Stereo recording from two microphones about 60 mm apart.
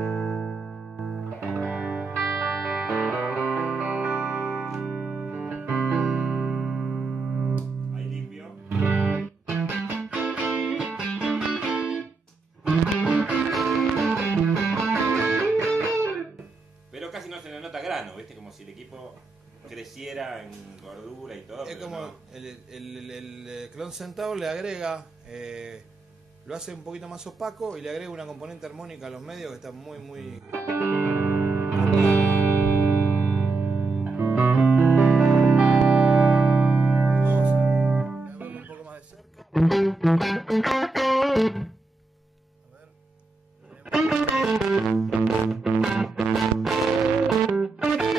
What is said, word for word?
Pero casi no se le nota grano, ¿viste? Como si el equipo creciera en gordura y todo. Es como no. el, el, el, el Clone Centaur le agrega, eh, lo hace un poquito más opaco y le agrega una componente armónica a los medios que está muy, muy... Vamos a verlo un poco más de cerca. A ver.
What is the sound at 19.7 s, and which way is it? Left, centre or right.
A man's voice, centre.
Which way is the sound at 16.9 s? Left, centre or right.
Centre.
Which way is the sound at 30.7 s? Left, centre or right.
Right.